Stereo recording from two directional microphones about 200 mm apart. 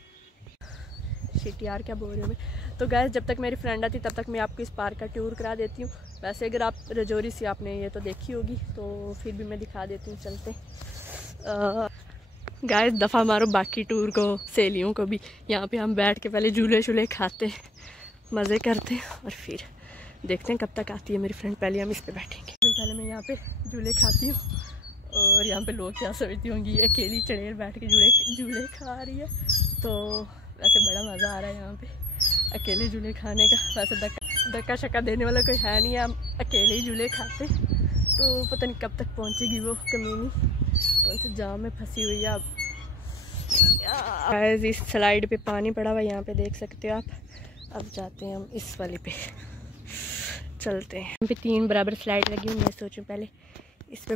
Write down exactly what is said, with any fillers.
Shit यार क्या बोल रही हूँ मैं। तो गैस जब तक मेरी फ्रेंड आती तब तक मैं आपको इस पार्क का टूर करा देती हूँ। वैसे अगर आप रजौरी से आपने ये तो देखी होगी तो फिर भी मैं दिखा देती हूँ। चलते गाइस दफ़ा मारो बाकी टूर को, सहेलियों को भी। यहाँ पे हम बैठ के पहले झूले शूले खाते हैं, मज़े करते हैं और फिर देखते हैं कब तक आती है मेरी फ्रेंड। पहले हम इस पे बैठेंगे। पहले मैं यहाँ पे झूले खाती हूँ और यहाँ पे लोग क्या सोचती होंगी ये अकेली चढ़ेल बैठ के झूले झूले खा रही है। तो वैसे बड़ा मज़ा आ रहा है यहाँ पे अकेले झूले खाने का। वैसे धक्का धक्का शक्का देने वाला कोई है नहीं है, हम अकेले ही झूले खाते। तो पता नहीं कब तक पहुँचेगी वो कमीनी, कौन से जाम में फंसी हुई है। अब इस स्लाइड पे पानी पड़ा हुआ है, यहाँ पे देख सकते हो आप। अब जाते हैं हम इस वाले पे, चलते हैं। यहाँ पे तीन बराबर स्लाइड लगी हुई। मैं सोचूं पहले इस पे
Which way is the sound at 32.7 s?
5° right (ahead or behind).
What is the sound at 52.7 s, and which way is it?
Speech, 5° left (ahead or behind).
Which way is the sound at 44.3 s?
5° left (ahead or behind).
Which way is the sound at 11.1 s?
5° right (ahead or behind).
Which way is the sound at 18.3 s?
5° left (ahead or behind).